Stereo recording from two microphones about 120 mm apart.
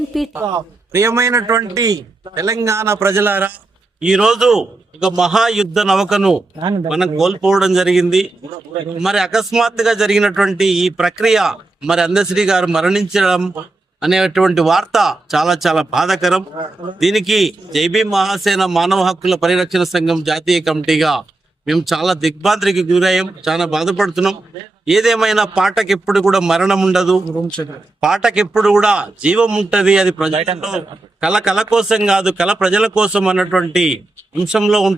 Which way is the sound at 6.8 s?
5° right (ahead or behind).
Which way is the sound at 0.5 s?
25° right (ahead or behind).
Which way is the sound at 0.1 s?
Centre (ahead or behind).